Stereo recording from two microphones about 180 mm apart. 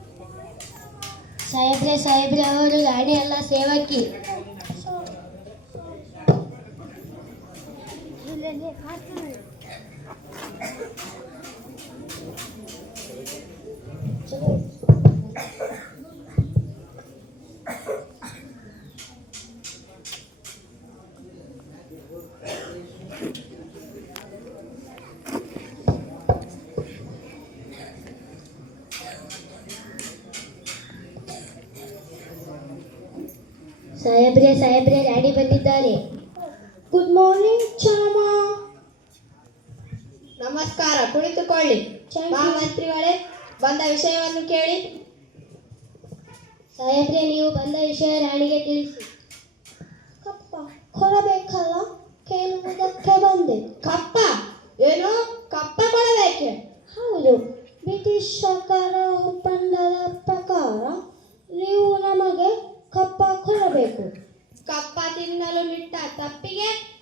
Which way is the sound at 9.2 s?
5° right (ahead or behind).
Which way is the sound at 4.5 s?
50° right (ahead or behind).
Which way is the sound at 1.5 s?
40° right (ahead or behind).